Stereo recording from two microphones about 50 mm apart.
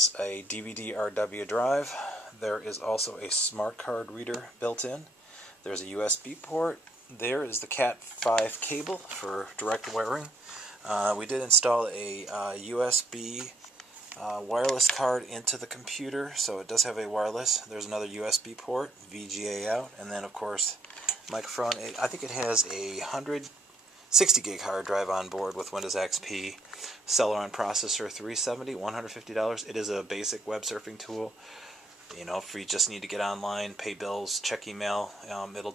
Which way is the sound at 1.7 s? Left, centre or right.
Centre.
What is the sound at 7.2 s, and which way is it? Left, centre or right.
Speech, left.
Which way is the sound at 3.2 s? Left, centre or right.
Left.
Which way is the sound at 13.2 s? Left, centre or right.
Centre.